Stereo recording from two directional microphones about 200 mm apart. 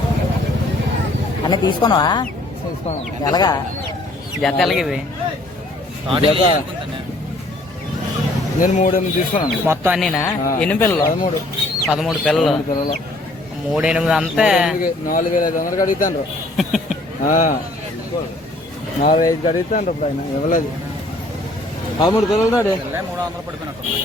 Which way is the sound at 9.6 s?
10° right (ahead or behind).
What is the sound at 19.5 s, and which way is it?
Speech, 40° left (ahead or behind).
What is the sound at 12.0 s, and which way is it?
Speech, centre (ahead or behind).